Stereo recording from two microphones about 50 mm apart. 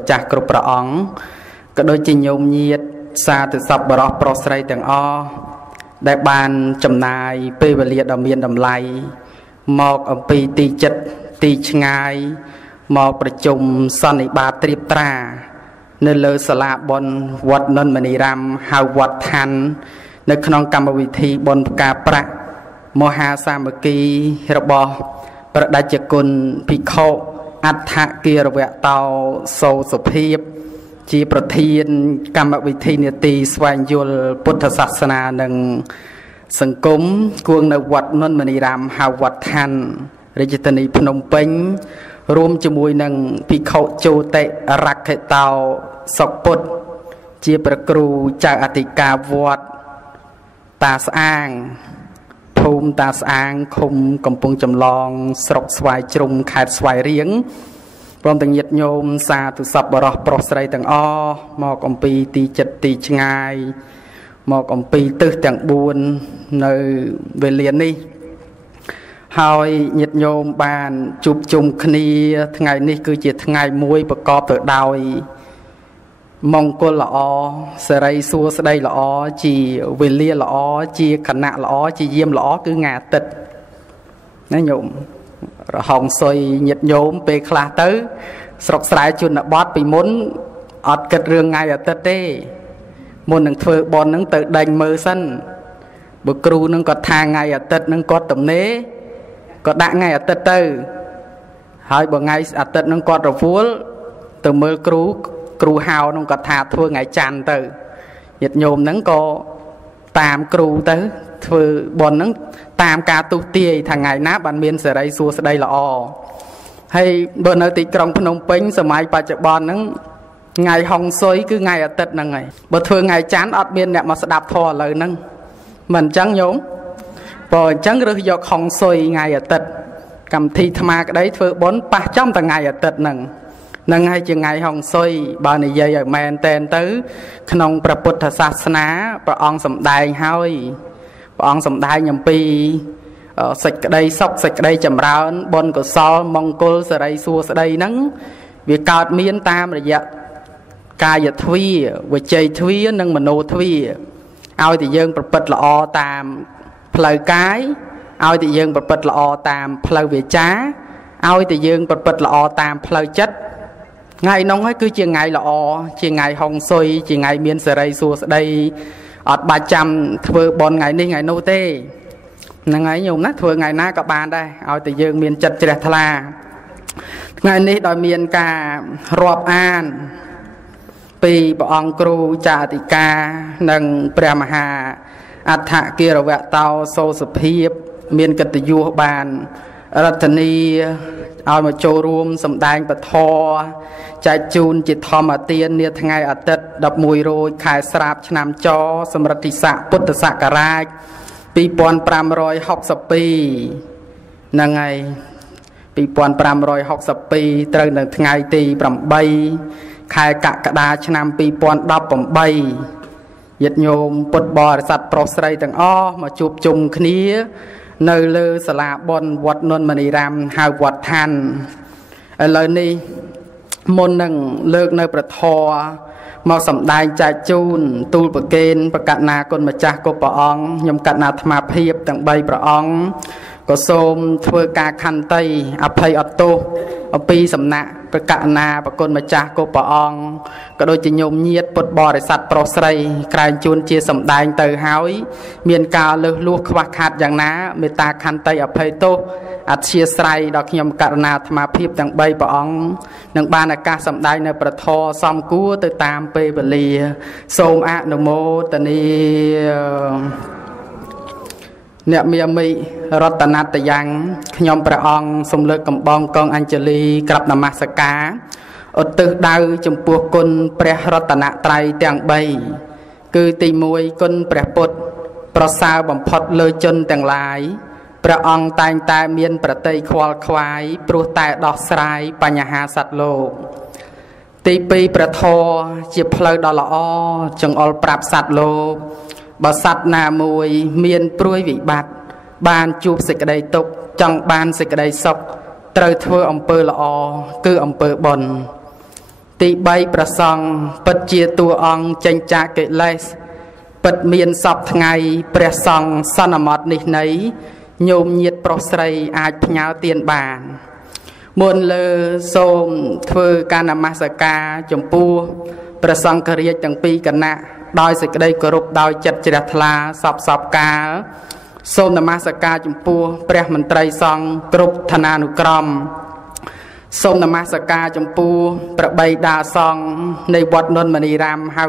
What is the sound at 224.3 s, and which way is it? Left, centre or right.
Mantra, centre.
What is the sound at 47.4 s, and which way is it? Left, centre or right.
Speech, centre.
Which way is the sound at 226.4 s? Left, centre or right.
Right.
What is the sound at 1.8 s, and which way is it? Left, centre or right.
A man's voice, right.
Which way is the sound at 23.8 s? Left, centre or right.
Centre.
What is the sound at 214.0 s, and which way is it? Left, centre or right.
Mantra, centre.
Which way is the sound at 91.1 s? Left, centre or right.
Right.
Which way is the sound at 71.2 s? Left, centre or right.
Centre.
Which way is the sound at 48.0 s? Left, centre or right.
Centre.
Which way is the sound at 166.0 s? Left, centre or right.
Right.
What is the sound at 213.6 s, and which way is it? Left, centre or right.
A man's voice, centre.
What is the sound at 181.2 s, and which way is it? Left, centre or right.
Speech, centre.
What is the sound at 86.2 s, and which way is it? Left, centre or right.
A woman's voice, right.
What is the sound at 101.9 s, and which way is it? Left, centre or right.
A man's voice, centre.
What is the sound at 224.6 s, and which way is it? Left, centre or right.
A man's voice, right.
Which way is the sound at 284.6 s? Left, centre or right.
Centre.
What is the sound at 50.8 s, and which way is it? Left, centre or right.
A man's voice, centre.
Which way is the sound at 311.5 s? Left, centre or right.
Centre.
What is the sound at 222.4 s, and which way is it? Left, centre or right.
A man's voice, right.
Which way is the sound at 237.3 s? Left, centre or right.
Centre.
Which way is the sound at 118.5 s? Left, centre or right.
Centre.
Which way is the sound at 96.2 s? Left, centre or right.
Centre.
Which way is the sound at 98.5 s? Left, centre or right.
Centre.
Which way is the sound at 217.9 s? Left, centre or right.
Right.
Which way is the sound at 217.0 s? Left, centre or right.
Centre.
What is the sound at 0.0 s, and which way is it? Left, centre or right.
A man's voice, centre.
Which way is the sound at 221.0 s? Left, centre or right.
Centre.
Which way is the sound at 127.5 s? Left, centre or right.
Centre.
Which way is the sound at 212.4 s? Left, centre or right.
Right.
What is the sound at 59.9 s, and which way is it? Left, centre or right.
A man's voice, centre.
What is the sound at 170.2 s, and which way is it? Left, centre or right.
Speech, right.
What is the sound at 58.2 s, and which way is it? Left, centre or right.
A man's voice, centre.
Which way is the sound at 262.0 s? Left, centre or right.
Centre.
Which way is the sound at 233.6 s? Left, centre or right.
Centre.